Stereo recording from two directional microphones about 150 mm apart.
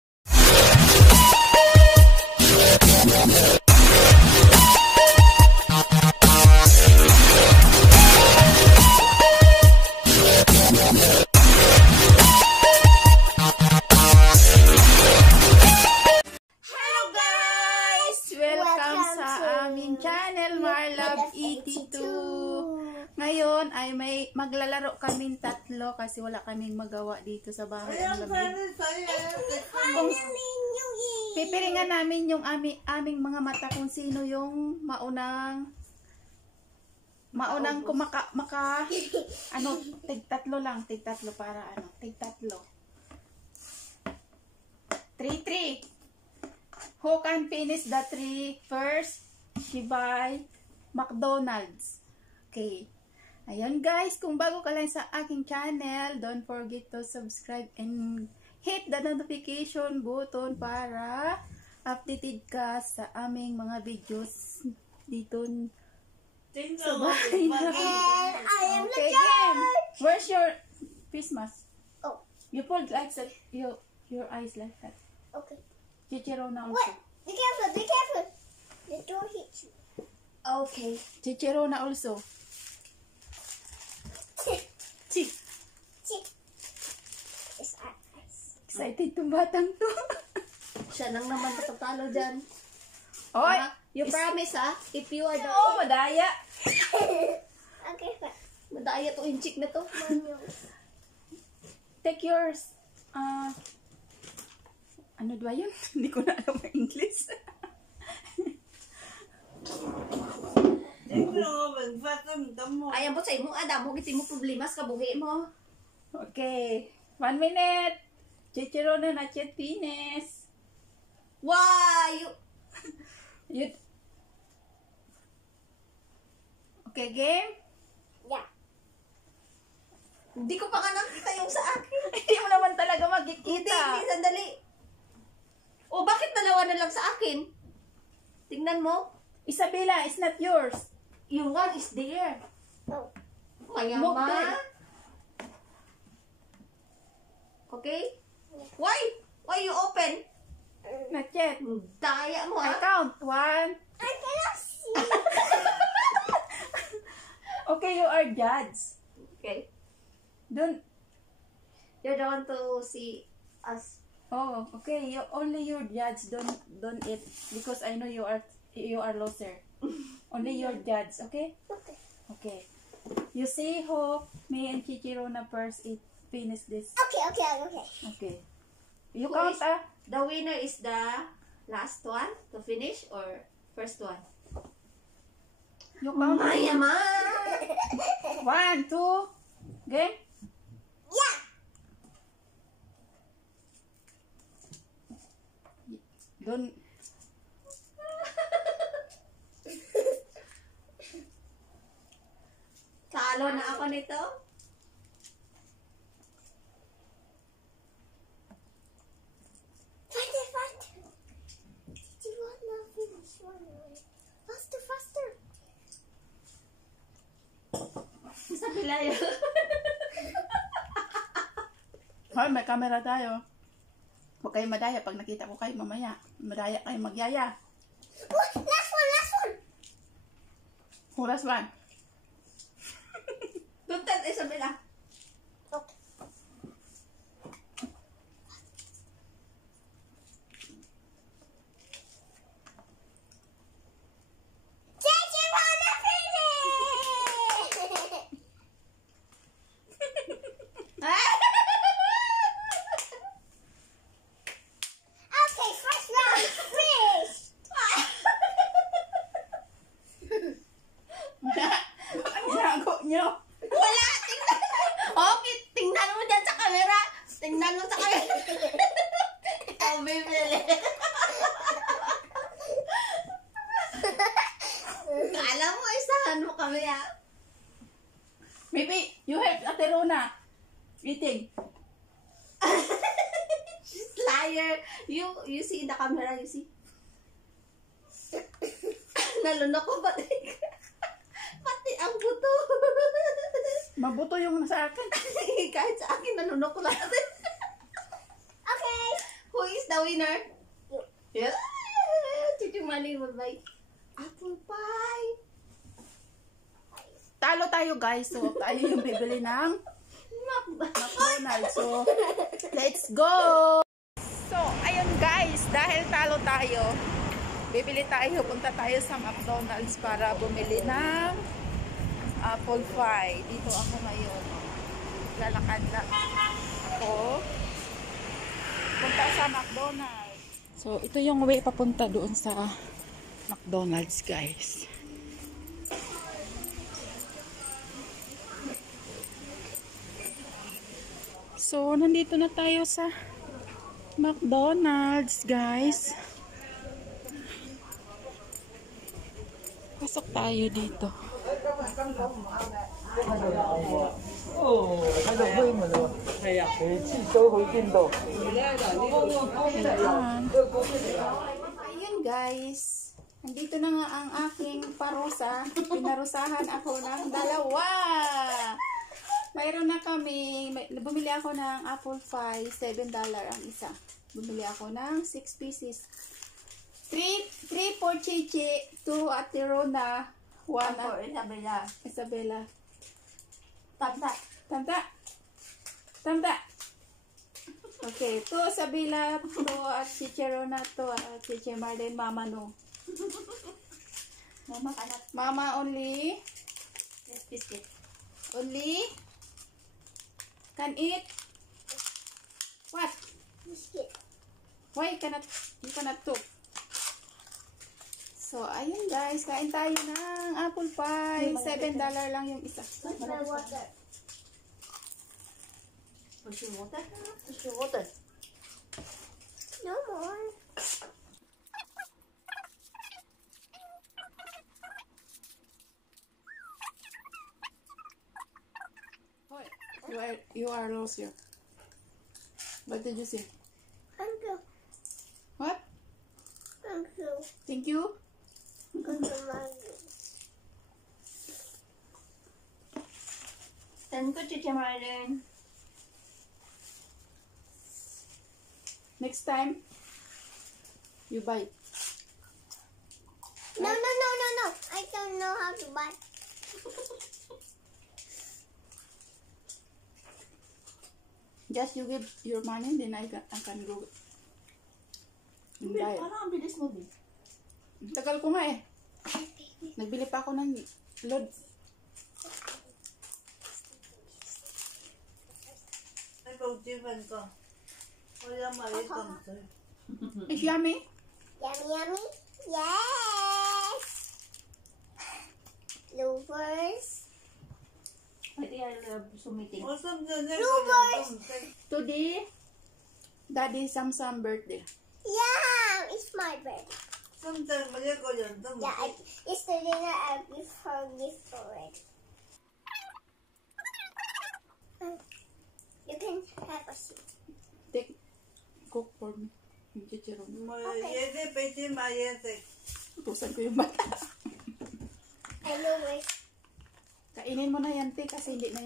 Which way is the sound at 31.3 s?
15° left (ahead or behind).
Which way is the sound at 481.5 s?
15° right (ahead or behind).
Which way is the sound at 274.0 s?
15° right (ahead or behind).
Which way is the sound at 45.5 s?
5° left (ahead or behind).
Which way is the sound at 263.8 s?
5° left (ahead or behind).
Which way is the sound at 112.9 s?
Centre (ahead or behind).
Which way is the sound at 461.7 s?
15° left (ahead or behind).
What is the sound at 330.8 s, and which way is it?
Speech, 45° left (ahead or behind).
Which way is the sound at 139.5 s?
10° left (ahead or behind).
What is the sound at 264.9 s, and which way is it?
Chuckle, centre (ahead or behind).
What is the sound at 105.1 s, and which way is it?
Speech, 10° left (ahead or behind).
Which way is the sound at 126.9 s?
15° left (ahead or behind).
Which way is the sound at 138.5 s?
Centre (ahead or behind).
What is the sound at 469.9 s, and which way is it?
A woman's voice, 20° left (ahead or behind).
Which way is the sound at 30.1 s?
35° right (ahead or behind).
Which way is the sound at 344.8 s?
15° left (ahead or behind).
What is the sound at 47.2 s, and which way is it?
A woman's voice, 10° left (ahead or behind).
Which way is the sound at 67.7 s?
20° right (ahead or behind).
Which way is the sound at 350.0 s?
30° left (ahead or behind).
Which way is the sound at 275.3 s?
5° left (ahead or behind).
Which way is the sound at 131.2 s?
Centre (ahead or behind).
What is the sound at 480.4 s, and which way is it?
A woman's voice, 15° left (ahead or behind).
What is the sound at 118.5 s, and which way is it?
A child's voice, 10° left (ahead or behind).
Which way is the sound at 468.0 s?
20° left (ahead or behind).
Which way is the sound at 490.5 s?
5° right (ahead or behind).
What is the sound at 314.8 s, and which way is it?
Speech, 5° right (ahead or behind).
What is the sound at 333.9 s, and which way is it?
Speech, 20° left (ahead or behind).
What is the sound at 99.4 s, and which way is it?
A woman's voice, 5° left (ahead or behind).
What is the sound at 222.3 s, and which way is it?
Speech, 15° left (ahead or behind).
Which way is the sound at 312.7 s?
15° left (ahead or behind).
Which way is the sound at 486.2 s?
10° right (ahead or behind).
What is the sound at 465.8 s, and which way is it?
Speech, 15° left (ahead or behind).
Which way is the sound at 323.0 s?
10° left (ahead or behind).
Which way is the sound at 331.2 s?
30° left (ahead or behind).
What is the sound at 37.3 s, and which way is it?
Speech, 10° left (ahead or behind).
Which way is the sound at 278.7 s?
10° left (ahead or behind).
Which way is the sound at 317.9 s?
Centre (ahead or behind).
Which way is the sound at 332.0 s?
40° left (ahead or behind).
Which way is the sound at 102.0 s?
10° left (ahead or behind).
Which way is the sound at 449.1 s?
20° left (ahead or behind).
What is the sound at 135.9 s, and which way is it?
A woman's voice, centre (ahead or behind).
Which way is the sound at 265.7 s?
5° right (ahead or behind).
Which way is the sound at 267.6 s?
Centre (ahead or behind).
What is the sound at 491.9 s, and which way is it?
A woman's voice, 15° left (ahead or behind).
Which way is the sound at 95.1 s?
Centre (ahead or behind).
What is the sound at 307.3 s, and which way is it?
A woman's voice, 15° left (ahead or behind).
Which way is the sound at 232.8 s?
15° left (ahead or behind).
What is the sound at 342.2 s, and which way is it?
Speech, 60° left (ahead or behind).